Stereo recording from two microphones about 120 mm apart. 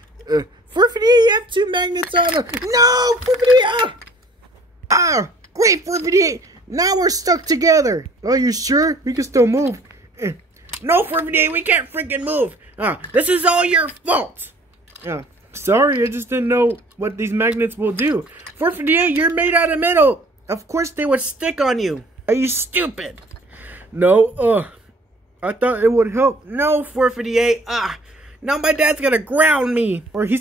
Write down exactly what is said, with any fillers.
Uh, four fifty-eight, you have two magnets on them. No, four fifty-eight. Ah, ah, great, four fifty-eight. Now we're stuck together. Are you sure? We can still move. Uh, no, four fifty-eight, we can't freaking move. Ah, this is all your fault. Uh, sorry, I just didn't know what these magnets will do. four fifty-eight, you're made out of metal. Of course they would stick on you. Are you stupid? No, uh, I thought it would help. No, four fifty-eight, ah. Now my dad's gonna ground me. Or he's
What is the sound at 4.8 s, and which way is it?
Speech, 25° right (ahead or behind).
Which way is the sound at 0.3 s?
35° right (ahead or behind).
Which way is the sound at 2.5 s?
30° right (ahead or behind).